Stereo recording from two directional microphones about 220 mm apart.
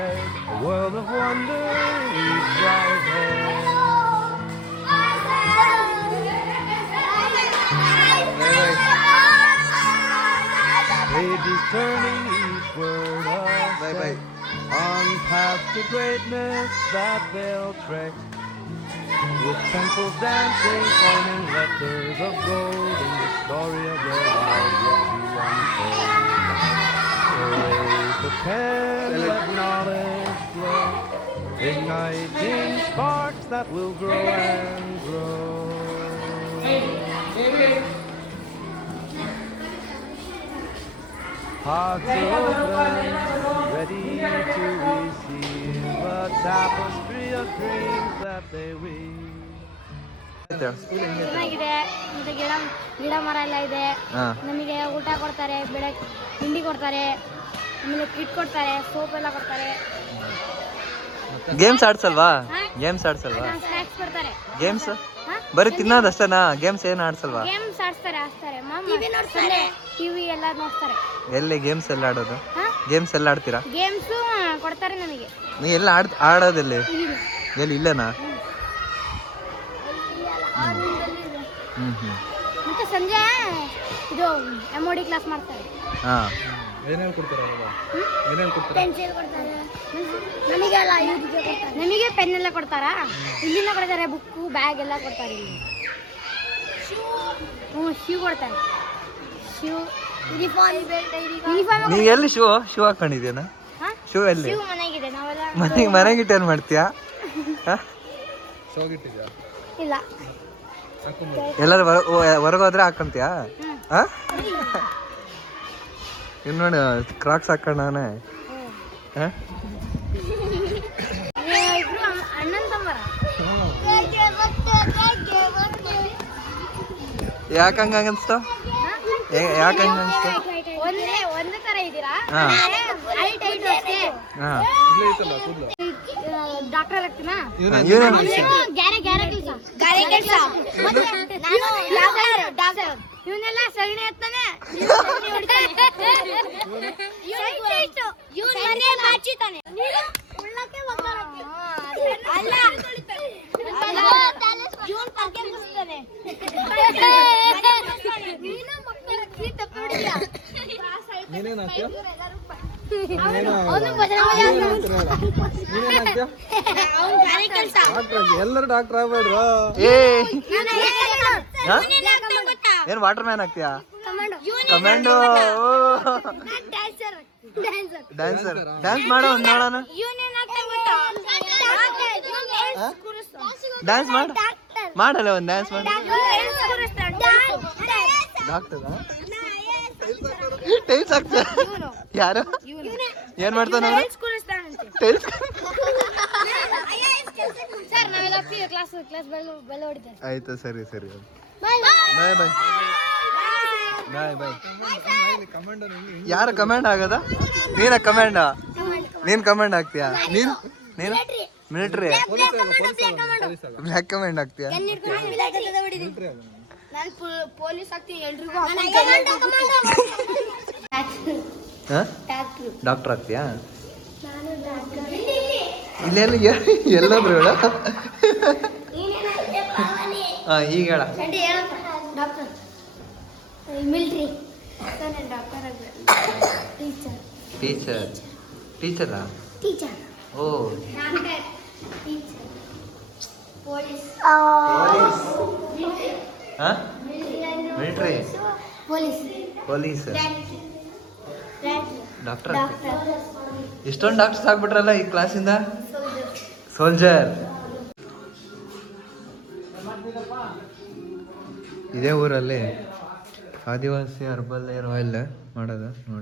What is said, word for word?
A world of wonder is right there. Page is turning eastward ascend, on path to greatness that they'll trek, with pencils dancing, forming letters of gold in the story of their lives yet to unfold. Raise the pen, let knowledge flow, igniting sparks that will grow and grow. Hearts open, ready to receive a tapestry of dreams that they weave. ಚೆನ್ನಾಗಿದೆ, ಮತ್ತೆ ಗಿಡ ಗಿಡ ಮರ ಎಲ್ಲ ಇದೆ. ನಮಗೆ ಊಟ ಕೊಡ್ತಾರೆ, ಬೆಳಗ್ಗೆ ತಿಂಡಿ ಕೊಡ್ತಾರೆ, ಆಮೇಲೆ ಕಿಟ್ ಕೊಡ್ತಾರೆ, ಸೋಪ್ ಎಲ್ಲ ಕೊಡ್ತಾರೆ. ಗೇಮ್ಸ್ ಆಡ್ಸಲ್ವಾ? ಗೇಮ್ಸ್ ಆಡ್ಸಲ್ವಾ? ಸ್ನಾಕ್ಸ್ ಕೊಡ್ತಾರೆ. ಗೇಮ್ಸ್ ಬರೀ ತಿನ್ನೋದಷ್ಟೇನಾ? ಗೇಮ್ಸ್ ಏನು ಆಡ್ಸಲ್ವಾ? ಗೇಮ್ಸ್ ಆಡ್ತಾರೆ ಆಡ್ತಾರೆ ಟಿವಿ ಎಲ್ಲ ನೋಡ್ತಾರೆ. ಎಲ್ಲಿ ಗೇಮ್ಸ್ ಎಲ್ಲ ಆಡೋದು? ಗೇಮ್ಸ್ ಎಲ್ಲ ಆಡ್ತೀರಾ? ಗೇಮ್ಸ್ ಕೊಡ್ತಾರೆ ನಮಗೆ. ನೀ ಎಲ್ಲ ಆಡ್ ಆಡೋದಿಲ್ಲ? ಎಲ್ಲಿ ಇಲ್ಲನಾ? ಹ್ಮ್ ಹ್ಮ್ ಮತ್ತೆ ಸಂಜೆ ಇದು ಎಮೋಡಿ ಕ್ಲಾಸ್ ಮಾಡ್ತಾರೆ. ಹಾ ಏನೇನು ಕೊಡ್ತಾರೆ? ಏನೇನು ಕೊಡ್ತಾರೆ? ಪೆನ್ಸಿಲ್ ಕೊಡ್ತಾರೆ. ನಮಗೆಲ್ಲ ನಮಗೆ ಪೆನ್ ಎಲ್ಲ ಕೊಡ್ತಾರಾ? ಇಲ್ಲಿಂದ ಕೊಡ್ತಾರೆ, ಬುಕ್ಕು ಬ್ಯಾಗ್ ಎಲ್ಲ ಕೊಡ್ತಾರೆ. ಇಲ್ಲಿ ಹ್ಞೂ ಶೂ ಕೊಡ್ತಾರೆ. Shoe uniform. ನೀ ಎಲ್ಲಿ ಶೂ ಶೂ ಹಾಕೊಂಡಿದ್ಯಾನ? ಶೂ ಎಲ್ಲಿ? ಮನೆಗಿದೆ. ನಾವೆಲ್ಲ ಮನೆಗೆ ಮನೆಗಿಟ್ಟು ಏನು ಮಾಡ್ತೀಯಾ? ಇಲ್ಲ, ಎಲ್ಲರೂ ಹೊರಗೆ ಹೋದ್ರೆ ಹಾಕೊಂತೀಯಾ? ಇನ್ನು ನೋಡಿ ಕ್ರಾಕ್ಸ್ ಹಾಕೊಂಡವನೇ. ಯಾಕಂಗ ಅನ್ಸ್ತ? ಯಾಕಂಗ ಅನ್ಸ್ತ? ಒಂದೇ ತರ ಇದೀರಾ? ಡಾಕ್ಟರ್ ಆಗ್ತೀನಾ? ಇವನ್ನೆಲ್ಲ ಸಗಣಿ ಎತ್ತಾನೆ. ಎಲ್ಲರೂ ಡಾಕ್ಟರ್ ಆಗ್ಬೇಡ್ರು. ಏನ್ water man ಆಗ್ತೀಯಾ? Commando dancer. Dance ಮಾಡೋ ನೋಡೋಣ. ಡ್ಯಾನ್ಸ್ ಮಾಡ ಮಾಡಲ್ಲ ಒಂದು ಡ್ಯಾನ್ಸ್ ಮಾಡ. ಡಾಕ್ಟರ್ ಟೈಲ್ಸ್ ಹಾಕ್ತಾರ. ಯಾರು ಏನ್ ಮಾಡ್ತಾನ? ಟೈಲ್ಸ್. ಆಯ್ತು, ಸರಿ ಸರಿ. ಬಾಯ್ ಬಾಯ್ ಬಾಯ್ ಬಾಯ್. ಯಾರು ಕಮಾಂಡ್ ಆಗದ? ನೀನ ಕಮಾಂಡ? ನೀನ್ ಕಮಾಂಡ್ ಆಗ್ತೀಯಾ? ನೀನ್ ನೀನು ಮಿಲಿಟರಿ ಬ್ಲ್ಯಾಕ್ ಕಮಾಂಡ್ ಆಗ್ತೀಯಾ? ಡಾಕ್ಟರ್ ಆಗ್ತೀಯಾ? ಇಲ್ಲೆಲ್ಲ ಎಲ್ಲಾದ್ರು ಹೇಳ. ಹಾ ಈಗ ಹೇಳ. Military teacher. ಟೀಚರಾ? ಟೀಚರ್. ಓ ಪೊಲೀಸ್. ಹಾ ಮಿಲಿಟರಿ. ಪೊಲೀಸ್. ಪೊಲೀಸ್. ಡಾಕ್ಟರ್. ಎಷ್ಟೊಂದು ಡಾಕ್ಟರ್ಸ್ ಆಗ್ಬಿಟ್ರಲ್ಲ ಈ ಕ್ಲಾಸಿಂದ. ಸೋಲ್ಜರ್. ಇದೇ ಊರಲ್ಲಿ ಆದಿವಾಸಿ ಹರ್ಬಲ್ ಹೇರ್ ಆಯಿಲ್ ಮಾಡೋದು ನೋಡಿ.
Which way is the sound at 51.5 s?
5° left (ahead or behind).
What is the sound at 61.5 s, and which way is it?
Speech, 10° left (ahead or behind).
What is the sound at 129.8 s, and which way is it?
Speech, 10° left (ahead or behind).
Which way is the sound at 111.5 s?
10° left (ahead or behind).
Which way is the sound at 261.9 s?
10° left (ahead or behind).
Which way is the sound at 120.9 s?
40° right (ahead or behind).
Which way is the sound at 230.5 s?
5° left (ahead or behind).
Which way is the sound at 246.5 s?
10° left (ahead or behind).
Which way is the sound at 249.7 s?
10° left (ahead or behind).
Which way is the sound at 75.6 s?
20° left (ahead or behind).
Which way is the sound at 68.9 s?
45° left (ahead or behind).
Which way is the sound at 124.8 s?
35° left (ahead or behind).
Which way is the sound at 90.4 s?
45° left (ahead or behind).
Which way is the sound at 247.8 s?
10° left (ahead or behind).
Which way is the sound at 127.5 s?
5° left (ahead or behind).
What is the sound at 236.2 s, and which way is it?
A woman's voice, 15° left (ahead or behind).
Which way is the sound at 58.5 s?
5° left (ahead or behind).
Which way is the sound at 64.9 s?
10° left (ahead or behind).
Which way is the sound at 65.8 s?
10° left (ahead or behind).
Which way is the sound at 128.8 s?
10° left (ahead or behind).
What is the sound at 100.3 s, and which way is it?
A child's voice, 45° left (ahead or behind).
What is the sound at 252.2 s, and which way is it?
Speech, 5° left (ahead or behind).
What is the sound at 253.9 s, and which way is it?
A man's voice, 5° left (ahead or behind).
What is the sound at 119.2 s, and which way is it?
Speech, 5° left (ahead or behind).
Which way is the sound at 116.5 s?
15° left (ahead or behind).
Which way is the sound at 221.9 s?
5° left (ahead or behind).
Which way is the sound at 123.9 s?
15° left (ahead or behind).